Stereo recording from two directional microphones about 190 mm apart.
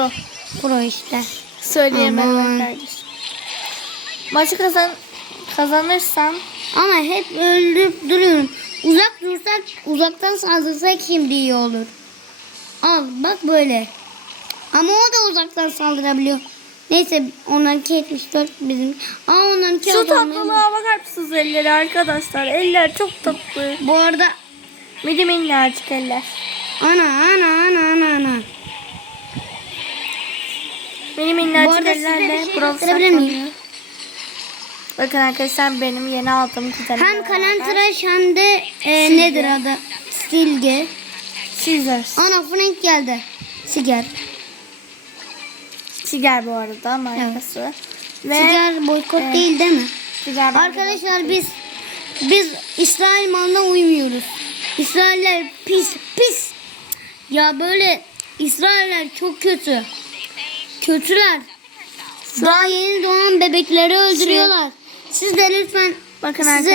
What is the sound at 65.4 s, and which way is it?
Speech, 70° right (ahead or behind).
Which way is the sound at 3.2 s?
Centre (ahead or behind).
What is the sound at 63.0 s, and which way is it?
A child's voice, 40° right (ahead or behind).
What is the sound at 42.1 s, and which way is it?
Speech, 45° right (ahead or behind).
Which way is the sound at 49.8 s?
10° right (ahead or behind).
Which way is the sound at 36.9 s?
60° right (ahead or behind).